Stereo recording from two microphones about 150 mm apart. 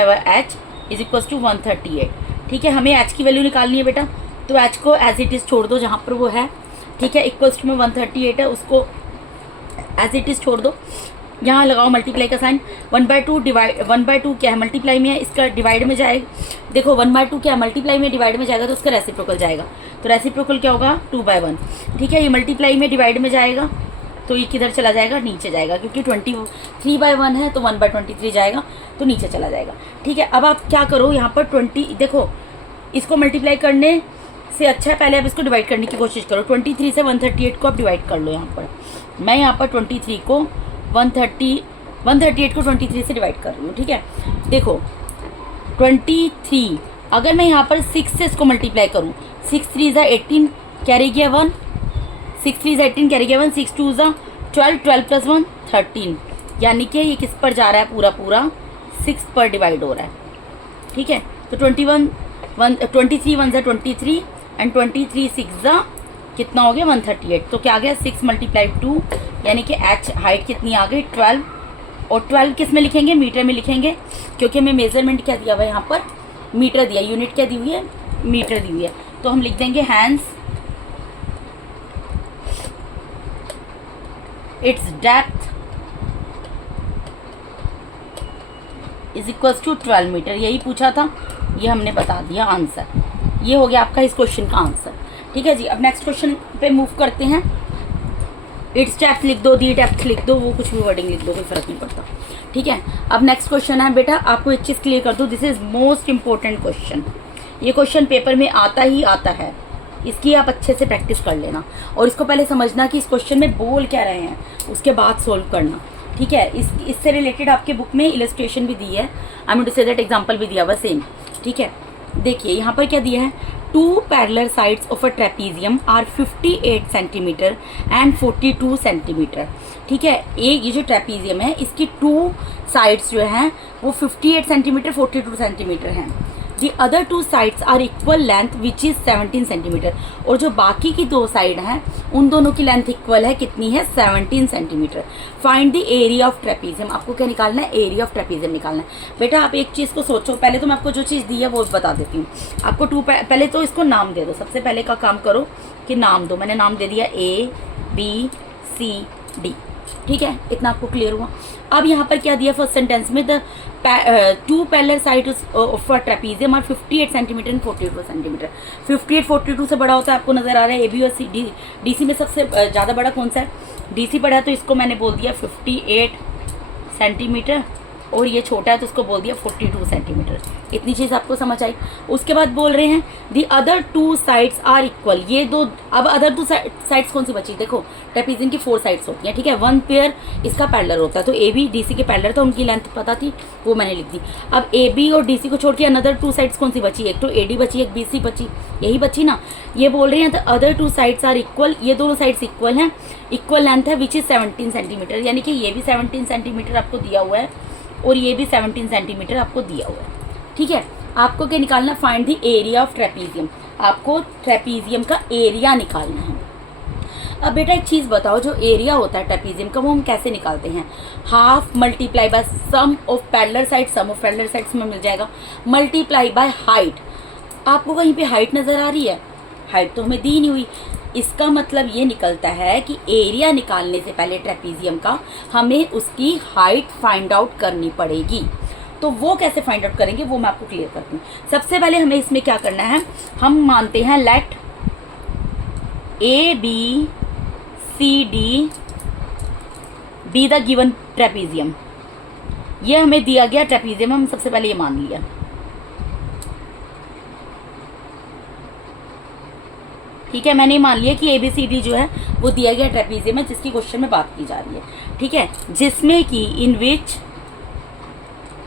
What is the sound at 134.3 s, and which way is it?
A woman's voice, 25° left (ahead or behind).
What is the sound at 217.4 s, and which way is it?
A woman's voice, 35° left (ahead or behind).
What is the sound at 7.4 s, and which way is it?
A woman's voice, 50° left (ahead or behind).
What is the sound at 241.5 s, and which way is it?
A woman's voice, 50° left (ahead or behind).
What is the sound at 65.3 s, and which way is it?
A woman's voice, 50° left (ahead or behind).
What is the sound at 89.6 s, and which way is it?
A woman's voice, 35° left (ahead or behind).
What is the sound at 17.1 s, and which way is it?
A woman's voice, 30° left (ahead or behind).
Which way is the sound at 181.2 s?
25° left (ahead or behind).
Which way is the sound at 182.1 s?
35° left (ahead or behind).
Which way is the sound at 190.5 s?
35° left (ahead or behind).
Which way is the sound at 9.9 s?
55° left (ahead or behind).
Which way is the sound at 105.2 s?
65° left (ahead or behind).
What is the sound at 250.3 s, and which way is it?
A woman's voice, 50° left (ahead or behind).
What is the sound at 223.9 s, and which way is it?
A woman's voice, 45° left (ahead or behind).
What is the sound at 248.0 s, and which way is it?
A woman's voice, 45° left (ahead or behind).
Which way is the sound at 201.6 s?
45° left (ahead or behind).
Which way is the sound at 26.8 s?
30° left (ahead or behind).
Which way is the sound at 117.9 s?
50° left (ahead or behind).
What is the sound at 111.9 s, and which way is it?
Speech, 20° left (ahead or behind).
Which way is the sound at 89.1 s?
40° left (ahead or behind).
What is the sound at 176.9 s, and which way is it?
A woman's voice, 50° left (ahead or behind).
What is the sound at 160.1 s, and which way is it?
A woman's voice, 25° left (ahead or behind).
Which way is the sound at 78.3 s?
50° left (ahead or behind).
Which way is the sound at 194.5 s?
45° left (ahead or behind).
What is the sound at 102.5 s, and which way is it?
A woman's voice, 30° left (ahead or behind).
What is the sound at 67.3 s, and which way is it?
A woman's voice, 50° left (ahead or behind).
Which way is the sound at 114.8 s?
45° left (ahead or behind).